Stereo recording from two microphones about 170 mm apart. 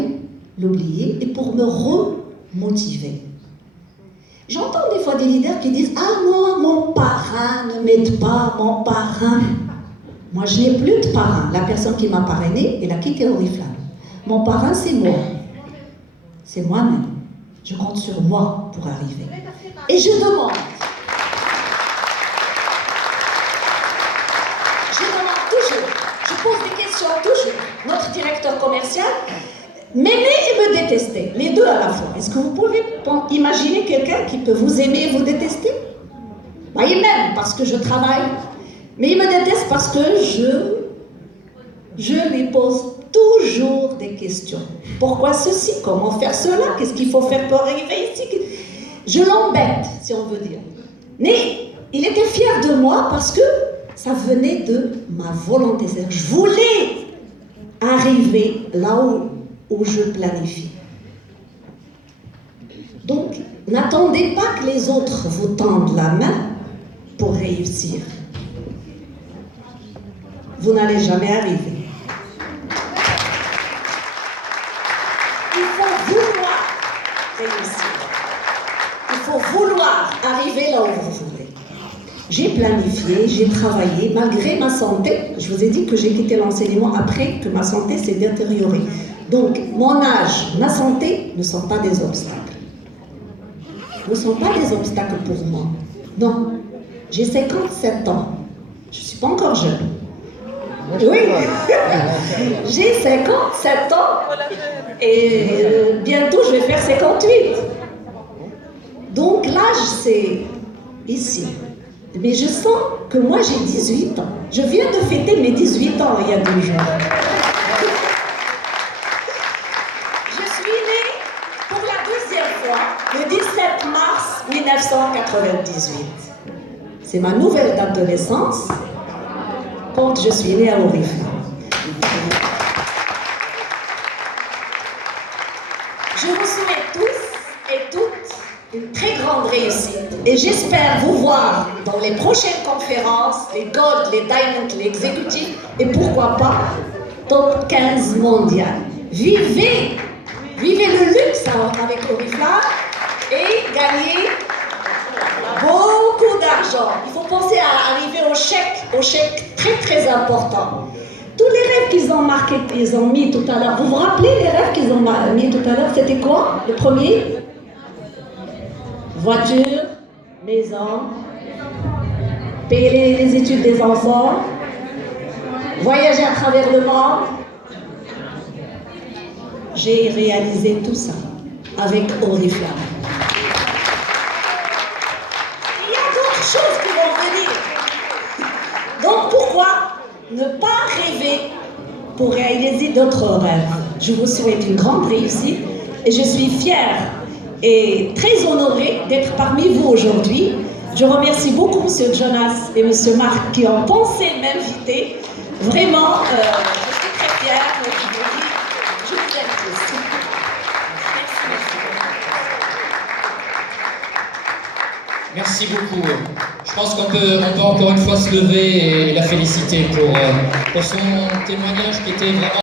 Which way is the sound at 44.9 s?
70° right (ahead or behind).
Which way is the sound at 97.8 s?
70° right (ahead or behind).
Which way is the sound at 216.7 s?
90° right.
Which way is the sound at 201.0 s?
65° right (ahead or behind).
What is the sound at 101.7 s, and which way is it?
A woman's voice, 65° right (ahead or behind).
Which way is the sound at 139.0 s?
70° right (ahead or behind).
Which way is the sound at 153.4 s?
70° right (ahead or behind).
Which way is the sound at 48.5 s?
65° right (ahead or behind).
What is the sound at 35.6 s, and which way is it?
Chuckle, 75° right (ahead or behind).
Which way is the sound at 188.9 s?
65° right (ahead or behind).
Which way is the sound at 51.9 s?
65° right (ahead or behind).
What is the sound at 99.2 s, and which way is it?
A woman's voice, 70° right (ahead or behind).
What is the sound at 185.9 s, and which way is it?
Applause, 65° right (ahead or behind).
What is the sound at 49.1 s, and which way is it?
A woman's voice, 70° right (ahead or behind).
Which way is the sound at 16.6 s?
70° right (ahead or behind).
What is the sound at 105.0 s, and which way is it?
A woman's voice, 65° right (ahead or behind).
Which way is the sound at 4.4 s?
75° right (ahead or behind).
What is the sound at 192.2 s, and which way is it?
A woman's voice, 65° right (ahead or behind).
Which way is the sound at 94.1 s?
30° right (ahead or behind).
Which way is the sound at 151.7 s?
70° right (ahead or behind).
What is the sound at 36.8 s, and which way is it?
A woman's voice, 70° right (ahead or behind).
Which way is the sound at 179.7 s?
70° right (ahead or behind).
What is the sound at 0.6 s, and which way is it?
A woman's voice, 70° right (ahead or behind).